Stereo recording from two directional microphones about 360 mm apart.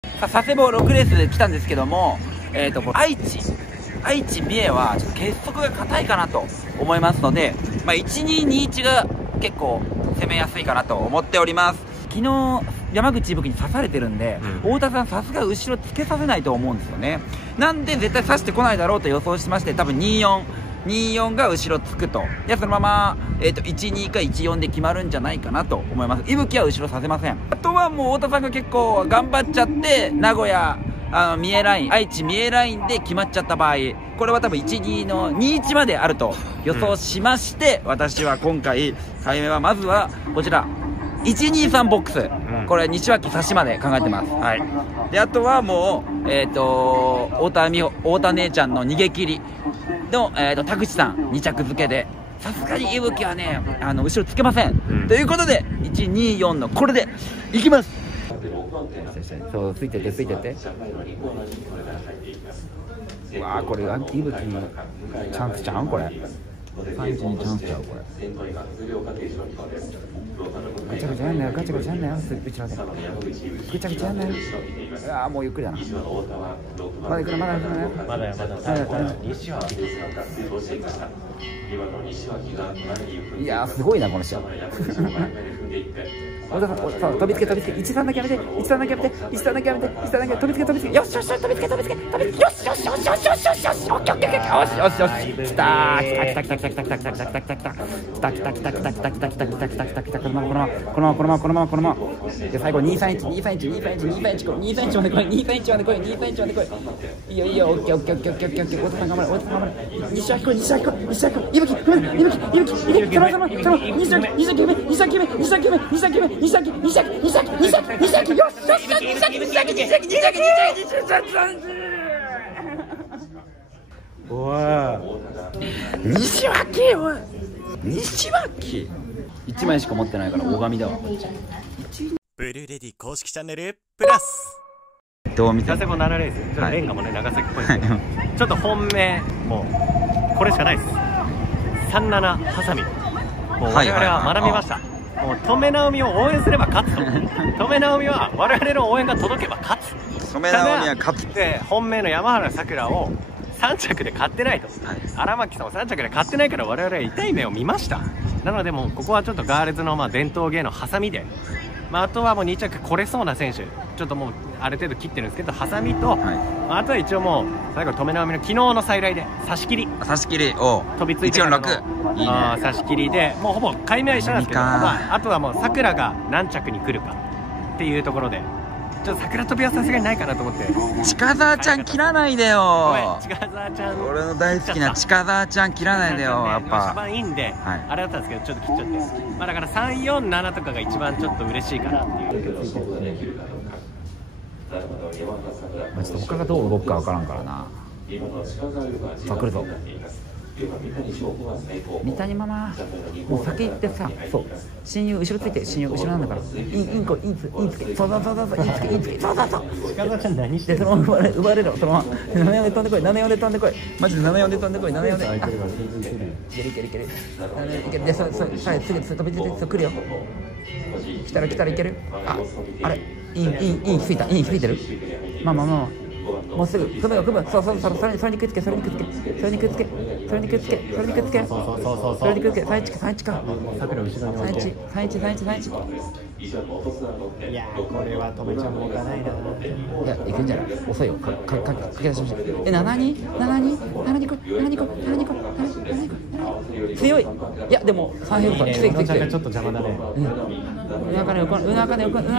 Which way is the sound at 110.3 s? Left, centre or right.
Centre.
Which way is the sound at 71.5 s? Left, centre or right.
Centre.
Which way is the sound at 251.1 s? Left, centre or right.
Centre.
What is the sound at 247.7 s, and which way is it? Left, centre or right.
A woman's voice, centre.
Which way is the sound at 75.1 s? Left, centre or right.
Centre.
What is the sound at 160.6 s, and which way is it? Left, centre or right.
Speech, centre.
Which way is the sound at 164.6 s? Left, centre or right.
Centre.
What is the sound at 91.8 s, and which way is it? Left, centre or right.
Music, centre.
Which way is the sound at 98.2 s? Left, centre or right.
Centre.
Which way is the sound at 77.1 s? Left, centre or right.
Centre.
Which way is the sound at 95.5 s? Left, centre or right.
Centre.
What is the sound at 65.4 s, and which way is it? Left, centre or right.
Speech, centre.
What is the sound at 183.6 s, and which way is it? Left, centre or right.
Speech, centre.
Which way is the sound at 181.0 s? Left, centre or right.
Centre.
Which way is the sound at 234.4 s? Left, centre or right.
Centre.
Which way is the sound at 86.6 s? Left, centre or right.
Centre.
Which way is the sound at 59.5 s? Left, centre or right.
Centre.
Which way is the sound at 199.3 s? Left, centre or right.
Centre.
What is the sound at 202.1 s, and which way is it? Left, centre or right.
Speech, centre.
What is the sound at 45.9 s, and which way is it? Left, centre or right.
Speech, centre.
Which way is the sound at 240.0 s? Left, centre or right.
Centre.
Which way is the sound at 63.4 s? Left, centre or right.
Centre.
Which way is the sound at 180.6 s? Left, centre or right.
Left.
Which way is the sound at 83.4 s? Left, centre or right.
Centre.